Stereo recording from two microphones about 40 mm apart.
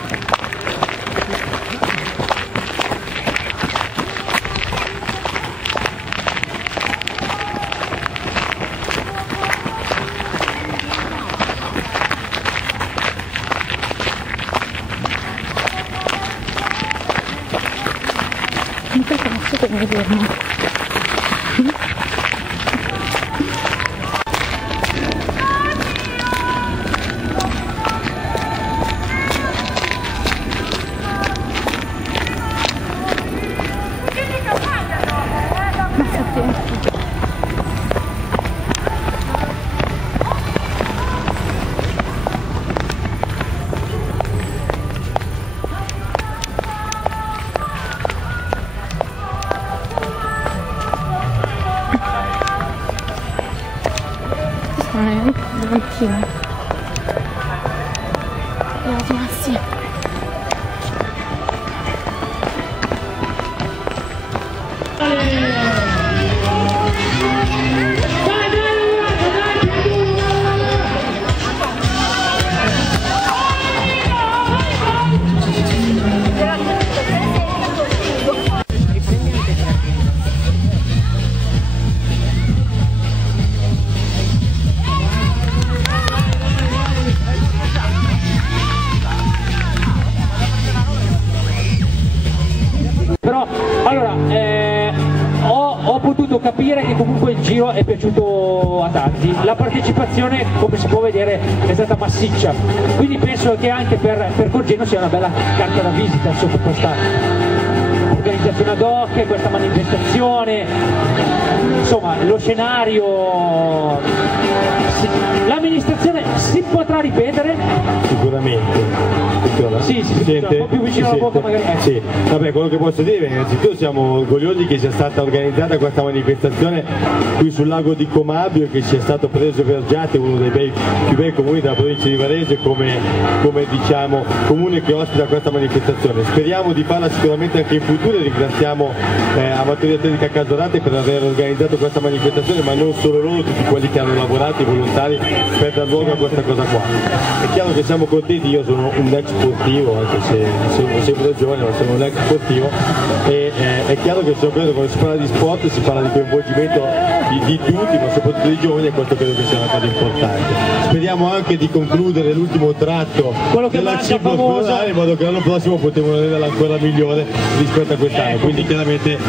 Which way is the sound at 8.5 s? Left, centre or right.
Left.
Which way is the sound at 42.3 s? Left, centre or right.
Centre.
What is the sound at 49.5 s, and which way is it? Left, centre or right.
Music, centre.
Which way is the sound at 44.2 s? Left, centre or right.
Centre.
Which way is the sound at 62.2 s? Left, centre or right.
Centre.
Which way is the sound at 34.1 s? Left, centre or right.
Centre.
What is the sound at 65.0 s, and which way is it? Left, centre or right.
Music, centre.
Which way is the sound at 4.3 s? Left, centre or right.
Left.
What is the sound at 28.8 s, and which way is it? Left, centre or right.
Run, centre.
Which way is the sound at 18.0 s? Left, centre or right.
Left.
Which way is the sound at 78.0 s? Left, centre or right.
Centre.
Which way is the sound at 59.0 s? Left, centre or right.
Centre.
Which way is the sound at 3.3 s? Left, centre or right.
Left.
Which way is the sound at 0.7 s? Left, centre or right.
Left.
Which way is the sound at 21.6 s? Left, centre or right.
Left.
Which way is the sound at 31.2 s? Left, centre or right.
Centre.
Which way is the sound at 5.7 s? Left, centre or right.
Left.